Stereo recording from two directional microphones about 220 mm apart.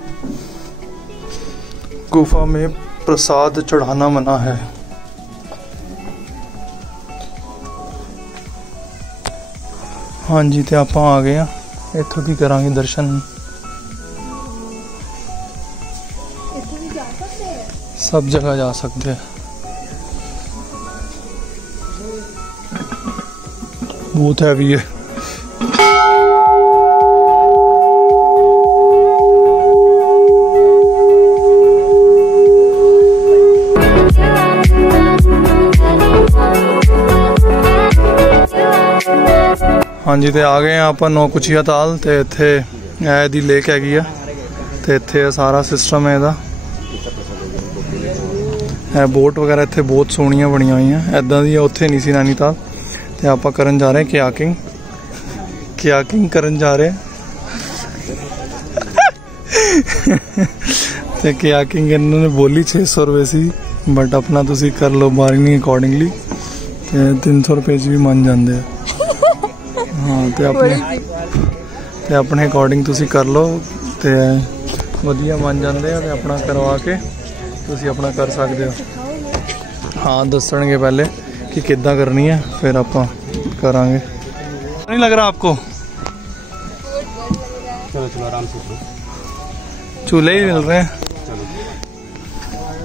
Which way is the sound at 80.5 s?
15° right (ahead or behind).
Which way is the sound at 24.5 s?
10° right (ahead or behind).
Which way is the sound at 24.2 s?
25° right (ahead or behind).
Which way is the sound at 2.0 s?
5° left (ahead or behind).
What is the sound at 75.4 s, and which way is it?
Speech, centre (ahead or behind).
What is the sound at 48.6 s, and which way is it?
Speech, centre (ahead or behind).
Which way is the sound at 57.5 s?
Centre (ahead or behind).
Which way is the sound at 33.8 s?
Centre (ahead or behind).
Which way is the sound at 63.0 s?
20° left (ahead or behind).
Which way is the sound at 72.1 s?
Centre (ahead or behind).